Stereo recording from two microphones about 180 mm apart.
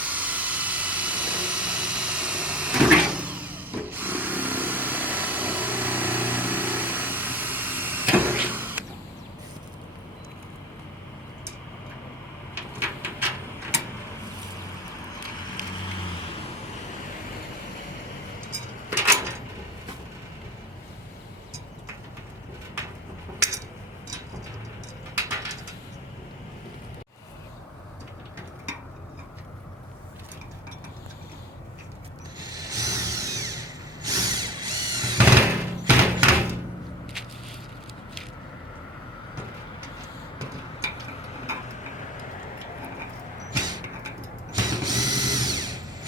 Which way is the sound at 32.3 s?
20° right (ahead or behind).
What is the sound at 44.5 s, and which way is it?
Drill, 20° right (ahead or behind).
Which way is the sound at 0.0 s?
10° right (ahead or behind).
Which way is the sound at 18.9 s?
15° right (ahead or behind).